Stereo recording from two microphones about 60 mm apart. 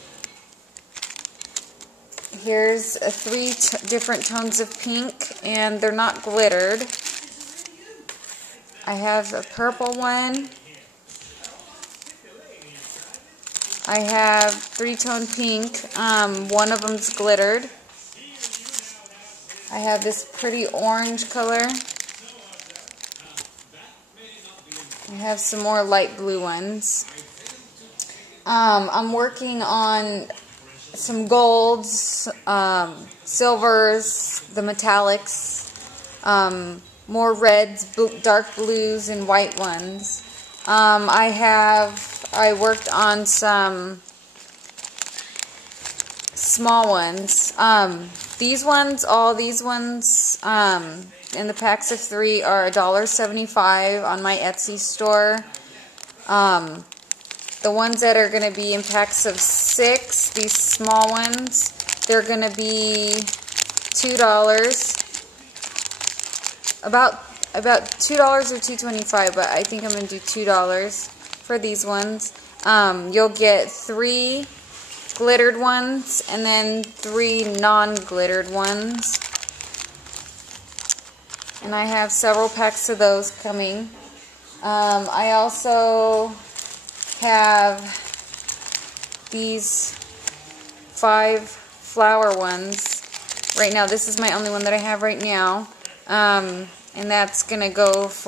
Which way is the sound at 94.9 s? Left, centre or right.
Left.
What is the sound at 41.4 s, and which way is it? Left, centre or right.
A woman's voice, left.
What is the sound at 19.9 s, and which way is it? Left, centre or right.
Speech, left.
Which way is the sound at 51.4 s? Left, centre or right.
Left.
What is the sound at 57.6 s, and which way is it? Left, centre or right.
A woman's voice, left.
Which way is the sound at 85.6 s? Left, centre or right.
Left.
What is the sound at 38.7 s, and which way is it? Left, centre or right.
Speech, left.